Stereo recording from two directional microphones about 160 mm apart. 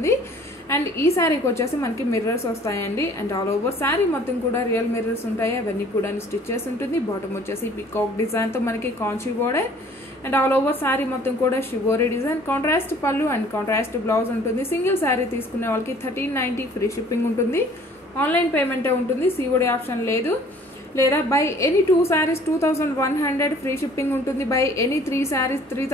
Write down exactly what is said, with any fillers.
and ఈ శారీకి వచ్చేసి మనకి మిర్రర్స్ వస్తాయండి అండ్ ఆల్ ఓవర్ శారీ మొత్తం కూడా రియల్ మిర్రర్స్ ఉంటాయి అవన్నీ కూడా స్టిచెస్ ఉంటుంది బాటమ్ వచ్చేసి పీకాక్ డిజైన్ తో మనకి కాంచి border and all over sari మొత్తం కూడా షివోరీ డిజైన్ కాంట్రాస్ట్ పళ్ళు అండ్ కాంట్రాస్ట్ బ్లౌజ్ ఉంటుంది సింగిల్ శారీ తీసుకునే వాళ్ళకి థర్టీన్ నైన్టీ ఫ్రీ షిప్పింగ్ ఉంటుంది ఆన్లైన్ పేమెంట్ ఉంటుంది సిఓడి ఆప్షన్ లేదు లేదా by any two saris two thousand one hundred free shipping ఉంటుంది by any three saris three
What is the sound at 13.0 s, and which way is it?
A woman's voice, 15° left (ahead or behind).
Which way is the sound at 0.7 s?
15° left (ahead or behind).